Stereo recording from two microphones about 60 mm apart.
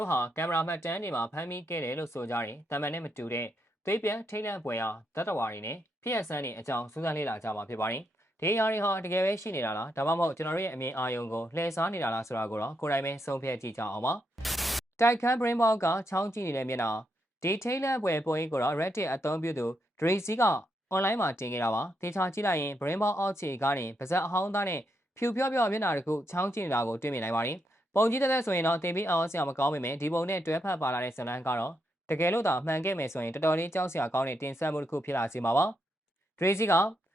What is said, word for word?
တို့ဟာကင်မရာမှတ်တမ်းတွေမှာဖမ်းမိခဲ့တယ်လို့ဆိုကြတယ်။တမန်နဲ့မတူတဲ့သွေးပြန်ထိတ်လန့်ပွဲရာဓာတ်တော်ရီနဲ့ဖြစ်ရဆန်းနေအကြောင်းစူးစမ်းလေ့လာကြမှာဖြစ်ပါတယ်။ဒီအရာတွေဟာတကယ်ပဲရှိနေတာလားဒါမှမဟုတ်ကျွန်တော်တို့ရဲ့အမြင်အာရုံကိုလှည့်စားနေတာလားဆိုတာကိုတော့ကိုယ်တိုင်ပဲဆုံးဖြတ်ကြည့်ကြအောင်ပါ။တိုက်ခန်း brain ball ကချောင်းကြည့်နေတဲ့မျက်နှာဒီထိတ်လန့်ပွဲပုံရိပ်ကိုတော့ Reddit အသုံးပြုသူ Drazy က online မှာတင်ခဲ့တာပါ။သင်ချာကြည့်လိုက်ရင် brain ball အောက်ခြေကနေပါဇက်အဟောင်းသားနဲ့ဖြူပြော့ပြော့မျက်နှာတစ်ခုချောင်းကြည့်နေတာကိုတွေ့မြင်နိုင်ပါတယ်။ပုံကြီးတဲ့ဆိုရင်တော့တင်ပြီးအောင်ဆရာမကောင်းပေမဲ့ဒီပုံနဲ့တွဲဖက်ပါလာတဲ့ဇာတ်လမ်းကတော့တကယ်လို့သာမှန်ခဲ့မယ်ဆိုရင်တော်တော်လေးကြောက်စရာကောင်းတဲ့တင်ဆက်မှုတစ်ခုဖြစ်လာစေမှာပါ။ Drazy က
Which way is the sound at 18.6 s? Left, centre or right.
Left.